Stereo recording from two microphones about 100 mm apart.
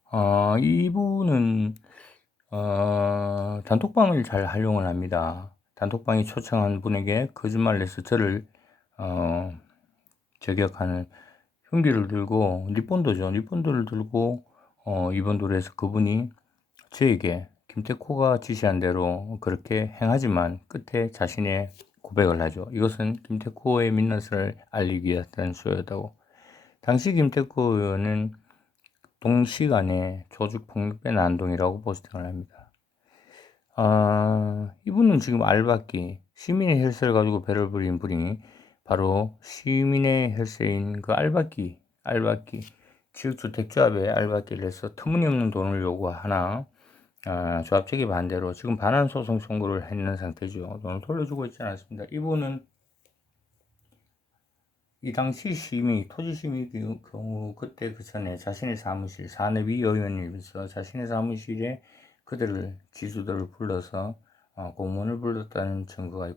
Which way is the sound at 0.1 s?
10° left (ahead or behind).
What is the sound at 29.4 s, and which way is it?
Speech, 50° left (ahead or behind).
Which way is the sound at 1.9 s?
15° left (ahead or behind).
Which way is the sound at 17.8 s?
35° left (ahead or behind).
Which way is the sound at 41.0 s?
20° left (ahead or behind).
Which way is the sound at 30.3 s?
25° left (ahead or behind).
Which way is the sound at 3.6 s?
20° left (ahead or behind).